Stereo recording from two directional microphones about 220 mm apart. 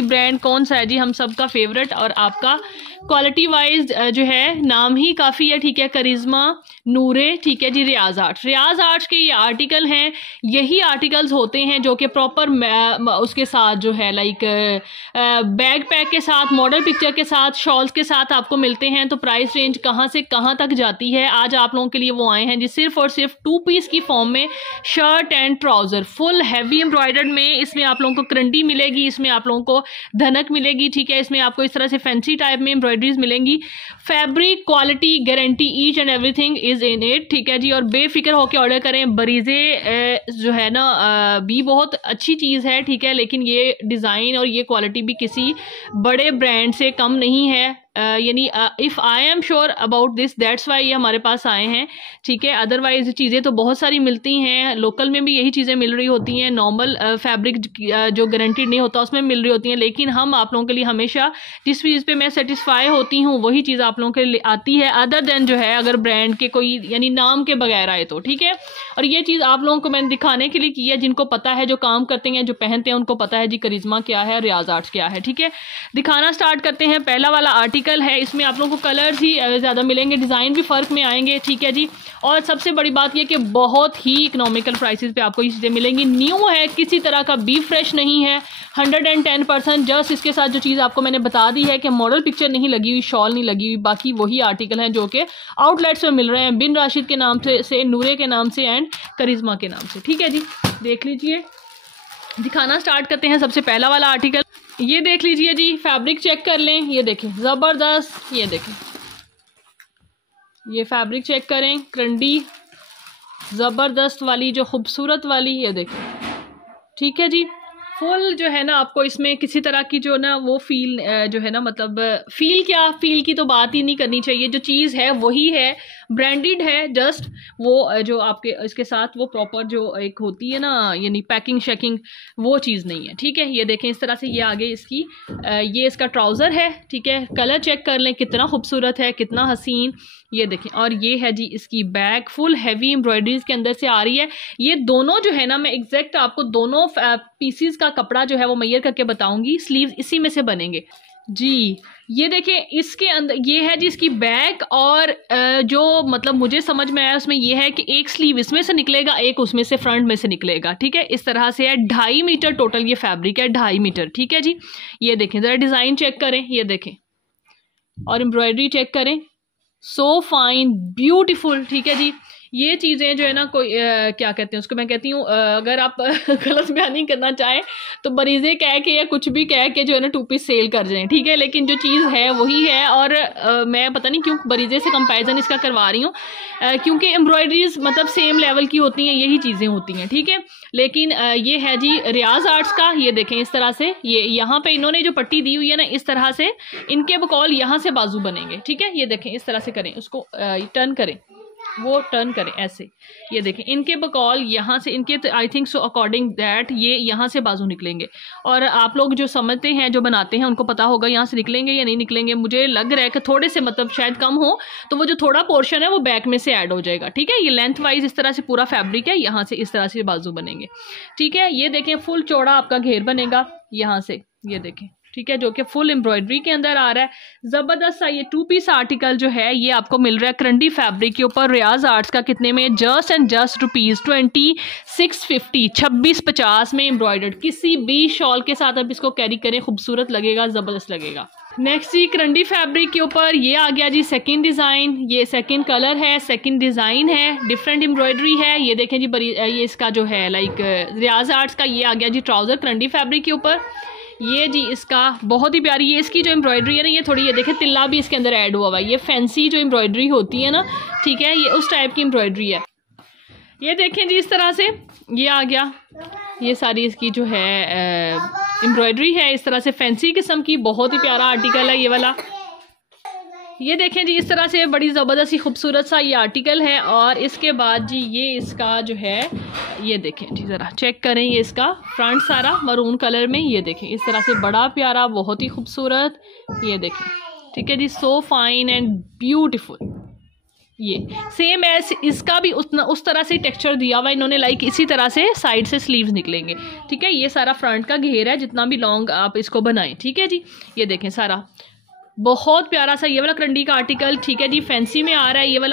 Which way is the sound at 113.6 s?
20° left (ahead or behind).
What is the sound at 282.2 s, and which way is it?
A woman's voice, 35° left (ahead or behind).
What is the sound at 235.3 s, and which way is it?
A woman's voice, 35° left (ahead or behind).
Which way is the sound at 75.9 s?
40° left (ahead or behind).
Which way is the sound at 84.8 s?
40° left (ahead or behind).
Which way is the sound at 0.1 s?
50° left (ahead or behind).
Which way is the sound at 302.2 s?
20° left (ahead or behind).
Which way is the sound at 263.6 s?
35° left (ahead or behind).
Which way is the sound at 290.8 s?
25° left (ahead or behind).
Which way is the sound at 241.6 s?
30° left (ahead or behind).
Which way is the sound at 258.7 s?
25° left (ahead or behind).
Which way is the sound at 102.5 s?
40° left (ahead or behind).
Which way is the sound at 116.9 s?
20° left (ahead or behind).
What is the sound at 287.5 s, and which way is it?
A woman's voice, 35° left (ahead or behind).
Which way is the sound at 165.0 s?
50° left (ahead or behind).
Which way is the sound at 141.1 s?
45° left (ahead or behind).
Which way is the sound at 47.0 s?
30° left (ahead or behind).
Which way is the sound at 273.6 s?
40° left (ahead or behind).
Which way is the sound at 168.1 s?
25° left (ahead or behind).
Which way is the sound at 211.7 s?
50° left (ahead or behind).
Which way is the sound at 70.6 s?
35° left (ahead or behind).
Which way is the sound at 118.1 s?
40° left (ahead or behind).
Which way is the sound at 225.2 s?
35° left (ahead or behind).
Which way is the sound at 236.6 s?
30° left (ahead or behind).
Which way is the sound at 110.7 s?
15° left (ahead or behind).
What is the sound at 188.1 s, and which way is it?
A woman's voice, 35° left (ahead or behind).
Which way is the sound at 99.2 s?
40° left (ahead or behind).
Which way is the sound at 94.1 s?
20° left (ahead or behind).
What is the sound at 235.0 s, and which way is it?
Speech, 30° left (ahead or behind).